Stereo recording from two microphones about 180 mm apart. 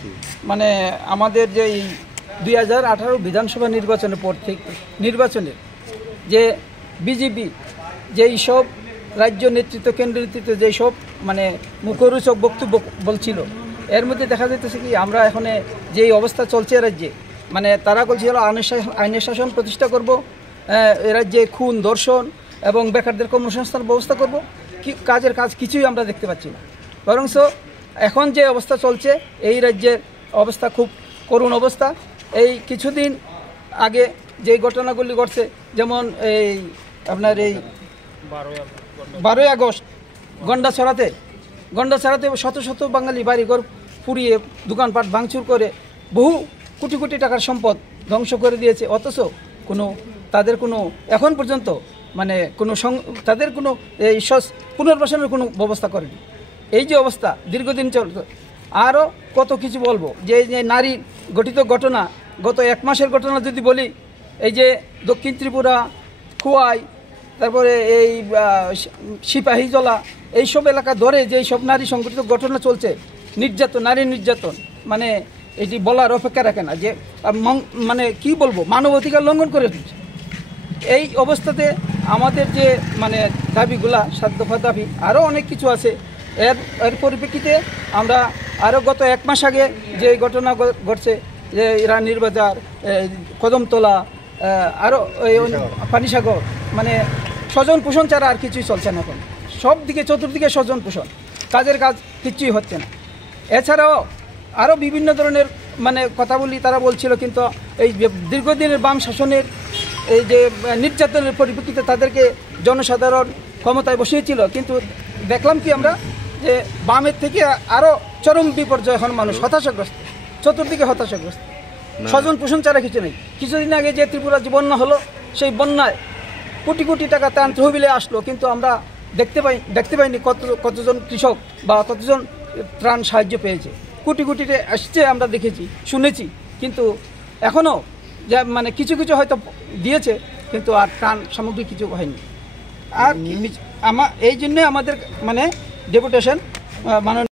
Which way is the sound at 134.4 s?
30° right (ahead or behind).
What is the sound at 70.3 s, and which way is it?
A man's voice, 30° right (ahead or behind).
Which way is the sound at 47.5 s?
5° right (ahead or behind).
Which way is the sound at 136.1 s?
30° right (ahead or behind).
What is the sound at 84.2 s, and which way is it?
Speech, 10° right (ahead or behind).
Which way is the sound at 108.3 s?
25° right (ahead or behind).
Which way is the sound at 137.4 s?
5° right (ahead or behind).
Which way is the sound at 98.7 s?
15° right (ahead or behind).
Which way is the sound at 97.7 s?
30° right (ahead or behind).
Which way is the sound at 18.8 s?
30° right (ahead or behind).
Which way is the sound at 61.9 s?
30° right (ahead or behind).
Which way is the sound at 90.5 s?
10° right (ahead or behind).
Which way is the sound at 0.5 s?
5° right (ahead or behind).